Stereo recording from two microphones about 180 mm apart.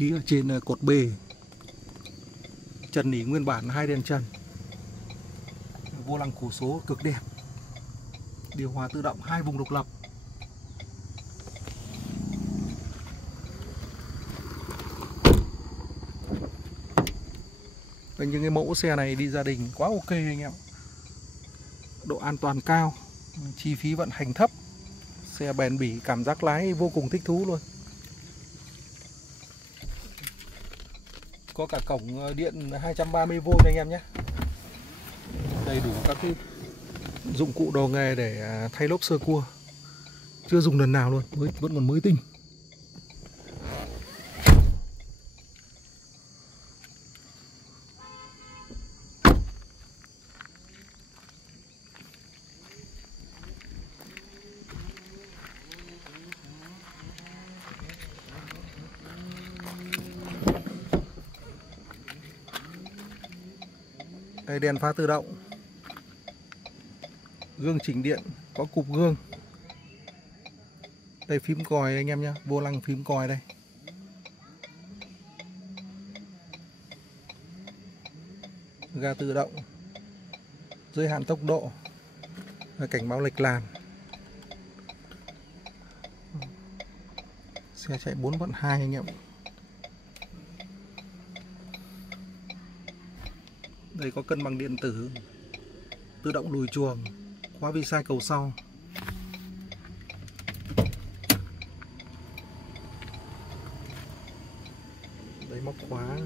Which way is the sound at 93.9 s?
5° right (ahead or behind).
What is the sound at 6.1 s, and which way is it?
Speech, 15° left (ahead or behind).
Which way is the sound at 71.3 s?
20° right (ahead or behind).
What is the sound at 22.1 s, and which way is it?
Speech, 10° left (ahead or behind).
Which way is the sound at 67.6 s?
5° left (ahead or behind).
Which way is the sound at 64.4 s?
10° right (ahead or behind).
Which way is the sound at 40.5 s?
5° right (ahead or behind).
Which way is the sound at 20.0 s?
5° left (ahead or behind).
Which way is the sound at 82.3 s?
15° right (ahead or behind).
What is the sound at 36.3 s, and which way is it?
Speech, 25° left (ahead or behind).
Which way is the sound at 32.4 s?
30° left (ahead or behind).